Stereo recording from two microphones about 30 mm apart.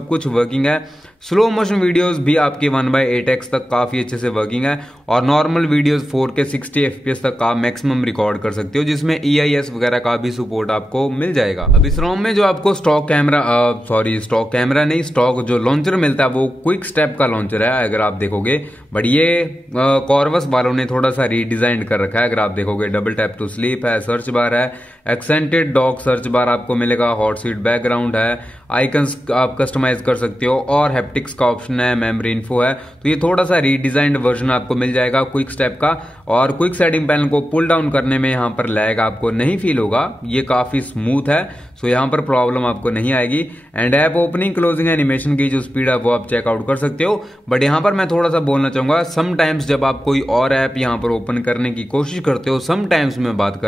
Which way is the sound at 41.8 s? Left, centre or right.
Left.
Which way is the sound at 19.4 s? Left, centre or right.
Left.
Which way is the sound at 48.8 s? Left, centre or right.
Centre.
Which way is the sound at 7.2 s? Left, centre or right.
Left.